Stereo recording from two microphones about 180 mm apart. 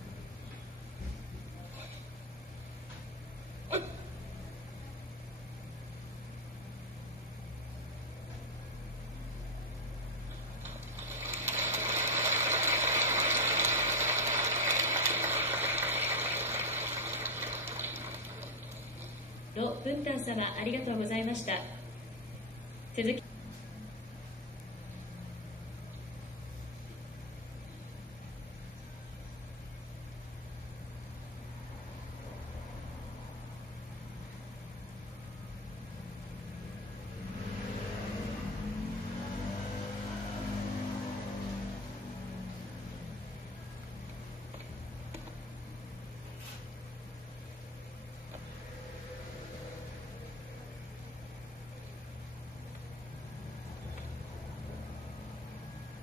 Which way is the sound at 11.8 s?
10° right (ahead or behind).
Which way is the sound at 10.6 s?
10° right (ahead or behind).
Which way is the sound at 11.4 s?
10° right (ahead or behind).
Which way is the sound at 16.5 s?
10° right (ahead or behind).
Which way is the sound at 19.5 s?
40° left (ahead or behind).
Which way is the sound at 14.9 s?
10° right (ahead or behind).